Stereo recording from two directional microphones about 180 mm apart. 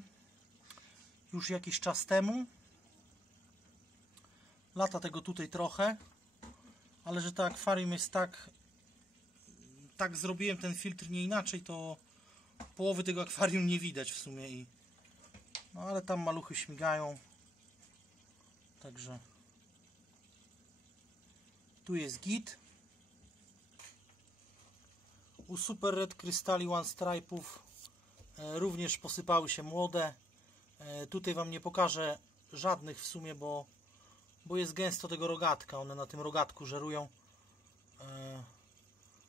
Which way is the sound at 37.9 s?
10° left (ahead or behind).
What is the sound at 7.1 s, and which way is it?
Speech, centre (ahead or behind).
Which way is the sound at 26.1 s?
Centre (ahead or behind).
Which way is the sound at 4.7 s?
Centre (ahead or behind).